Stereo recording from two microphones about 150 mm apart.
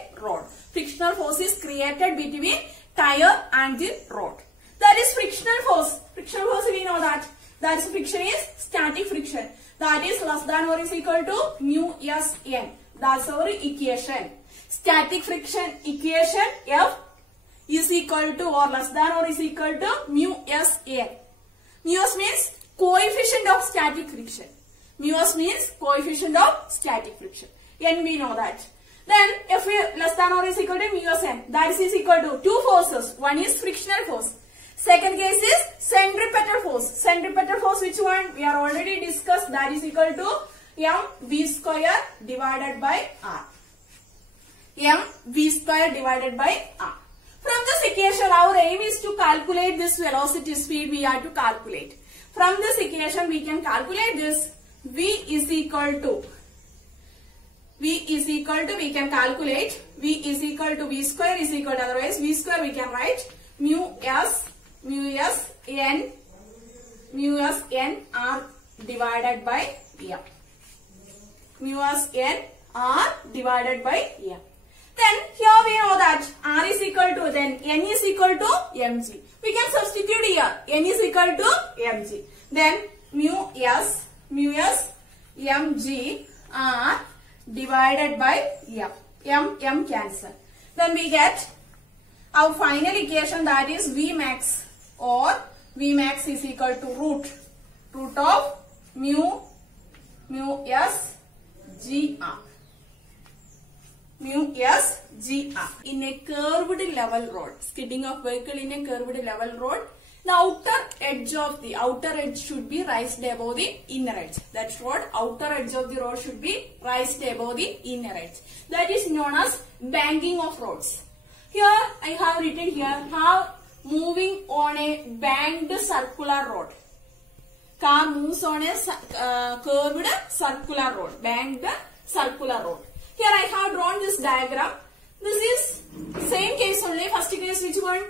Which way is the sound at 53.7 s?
5° left (ahead or behind).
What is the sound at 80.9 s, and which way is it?
A woman's voice, 20° left (ahead or behind).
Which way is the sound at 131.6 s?
10° left (ahead or behind).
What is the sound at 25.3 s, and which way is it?
A woman's voice, 10° left (ahead or behind).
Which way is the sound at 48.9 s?
15° left (ahead or behind).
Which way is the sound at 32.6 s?
5° left (ahead or behind).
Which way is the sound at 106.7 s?
10° left (ahead or behind).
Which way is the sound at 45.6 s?
15° left (ahead or behind).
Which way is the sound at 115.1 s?
10° left (ahead or behind).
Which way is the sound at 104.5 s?
10° left (ahead or behind).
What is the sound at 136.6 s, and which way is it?
A woman's voice, 20° left (ahead or behind).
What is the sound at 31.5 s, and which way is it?
A woman's voice, 15° left (ahead or behind).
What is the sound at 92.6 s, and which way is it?
A woman's voice, 5° left (ahead or behind).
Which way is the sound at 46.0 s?
10° left (ahead or behind).